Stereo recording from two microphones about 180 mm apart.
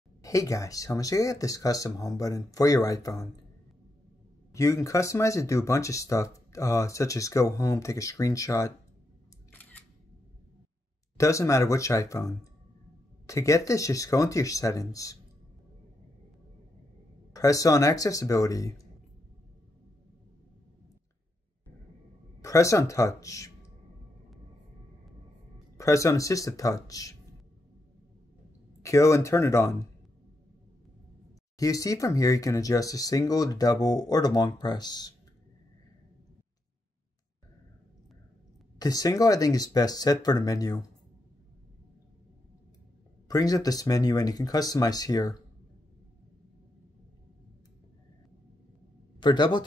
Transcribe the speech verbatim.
Hey guys, so I'm going to show you how to get this custom home button for your iPhone. You can customize it, do a bunch of stuff, uh, such as go home, take a screenshot. Doesn't matter which iPhone. To get this, just go into your settings. Press on accessibility. Press on touch. Press on assistive touch. Go and turn it on. You see from here you can adjust the single, the double, or the long press. The single I think is best set for the menu. Brings up this menu and you can customize here. For double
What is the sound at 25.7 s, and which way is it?
Speech, 15° left (ahead or behind).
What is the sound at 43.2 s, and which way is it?
Speech, 20° left (ahead or behind).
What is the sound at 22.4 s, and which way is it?
Speech, 15° left (ahead or behind).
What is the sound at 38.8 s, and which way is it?
Speech, 20° left (ahead or behind).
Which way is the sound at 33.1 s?
20° left (ahead or behind).